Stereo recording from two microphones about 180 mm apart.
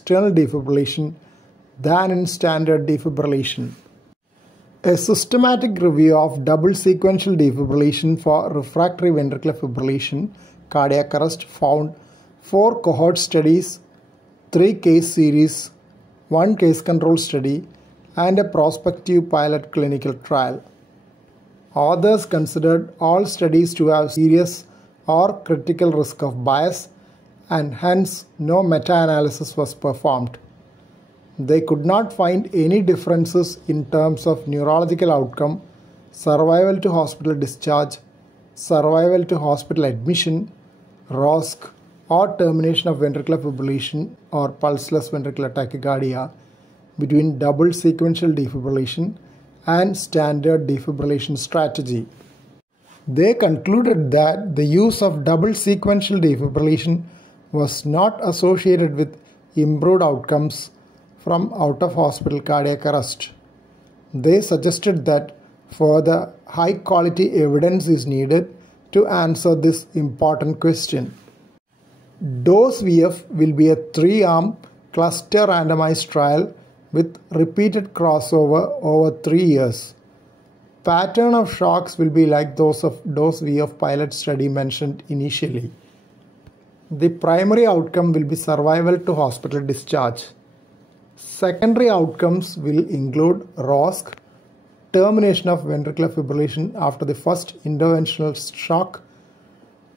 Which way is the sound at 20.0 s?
20° left (ahead or behind).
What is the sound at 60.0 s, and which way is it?
Speech, 25° left (ahead or behind).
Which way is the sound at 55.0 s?
55° left (ahead or behind).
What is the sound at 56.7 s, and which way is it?
Speech, 25° left (ahead or behind).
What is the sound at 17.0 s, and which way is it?
Speech, 20° left (ahead or behind).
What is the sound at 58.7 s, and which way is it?
Speech, 50° left (ahead or behind).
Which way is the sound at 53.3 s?
55° left (ahead or behind).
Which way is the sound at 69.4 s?
25° left (ahead or behind).